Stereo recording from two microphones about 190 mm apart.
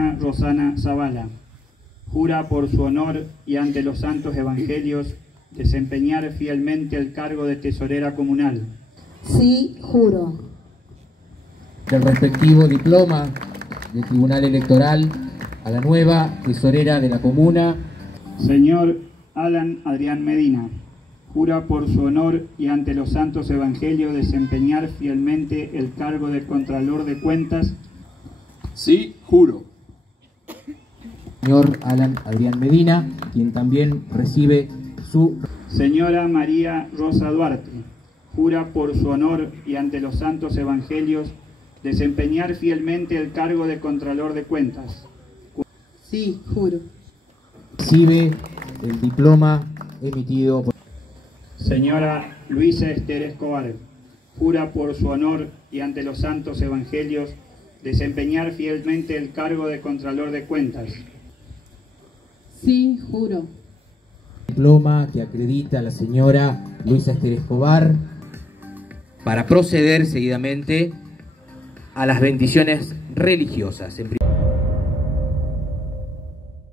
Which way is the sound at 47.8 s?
25° left (ahead or behind).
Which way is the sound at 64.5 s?
30° left (ahead or behind).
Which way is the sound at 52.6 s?
50° left (ahead or behind).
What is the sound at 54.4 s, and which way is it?
Speech, 50° left (ahead or behind).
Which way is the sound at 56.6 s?
Centre (ahead or behind).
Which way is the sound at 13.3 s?
55° right (ahead or behind).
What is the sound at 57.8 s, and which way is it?
Speech, centre (ahead or behind).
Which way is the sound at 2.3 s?
Centre (ahead or behind).